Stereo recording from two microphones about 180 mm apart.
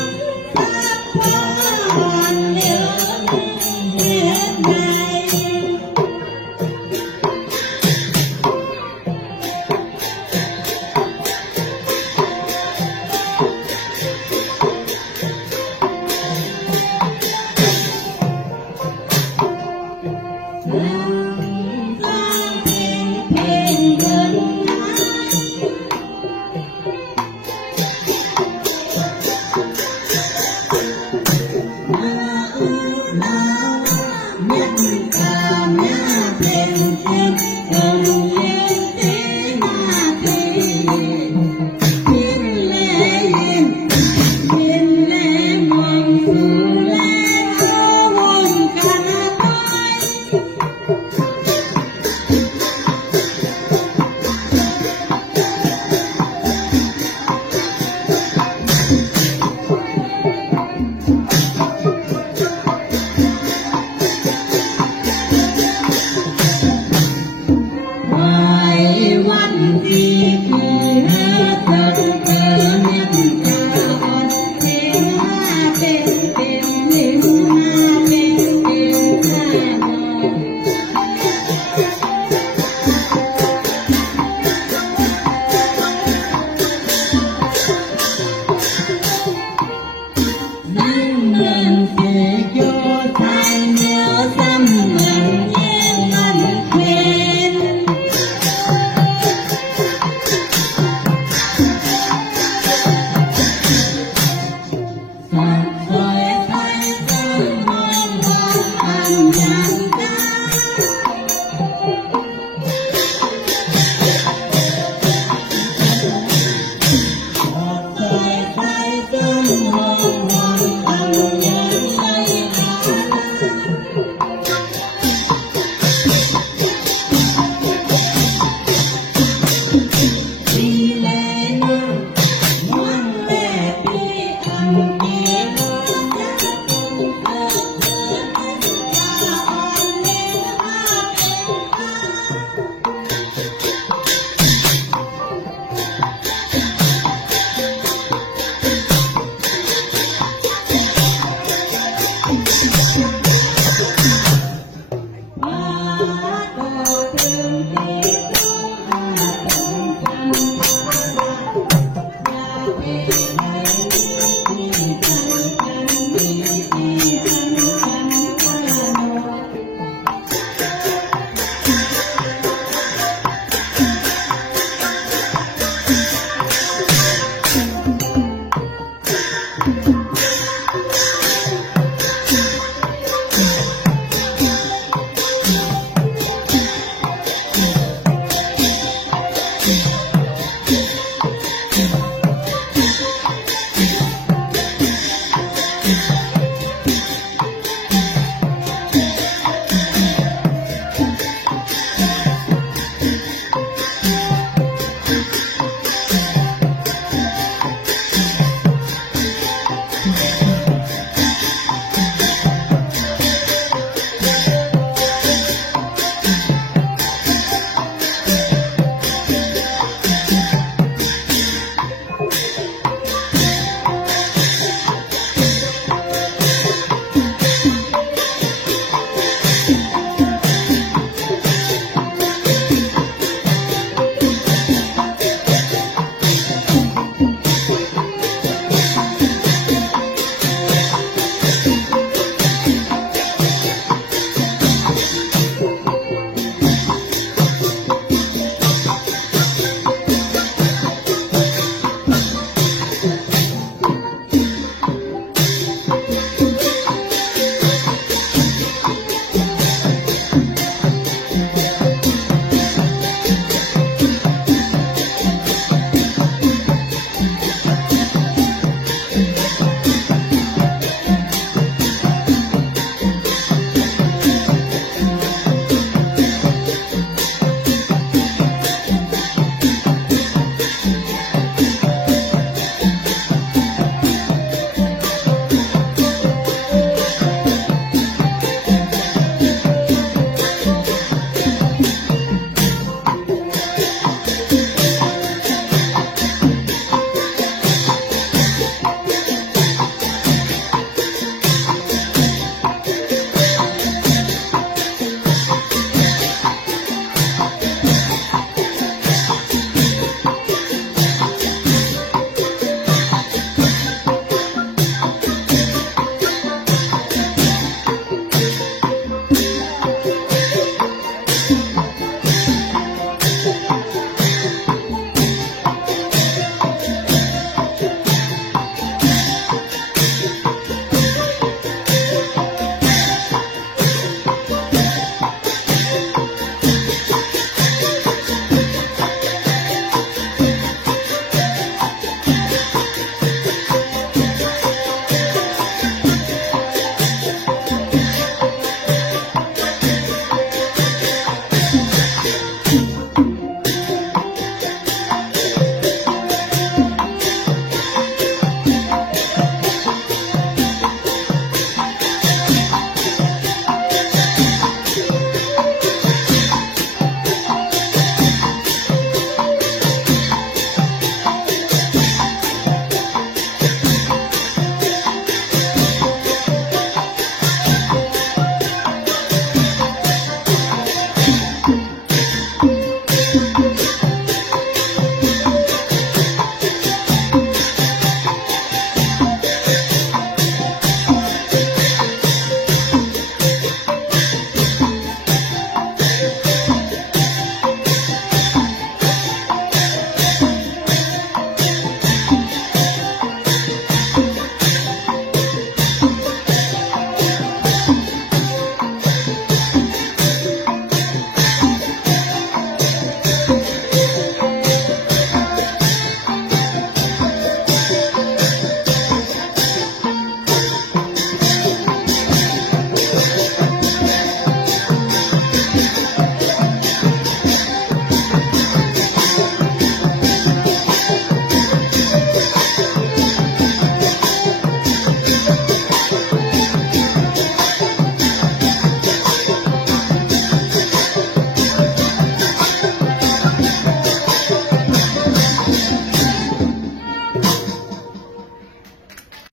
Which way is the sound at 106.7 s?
70° left (ahead or behind).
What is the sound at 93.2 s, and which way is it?
Music, 65° left (ahead or behind).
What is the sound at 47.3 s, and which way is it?
Music, 65° left (ahead or behind).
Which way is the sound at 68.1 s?
60° left (ahead or behind).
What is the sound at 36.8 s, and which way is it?
Music, 55° left (ahead or behind).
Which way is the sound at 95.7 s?
65° left (ahead or behind).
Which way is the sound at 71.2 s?
60° left (ahead or behind).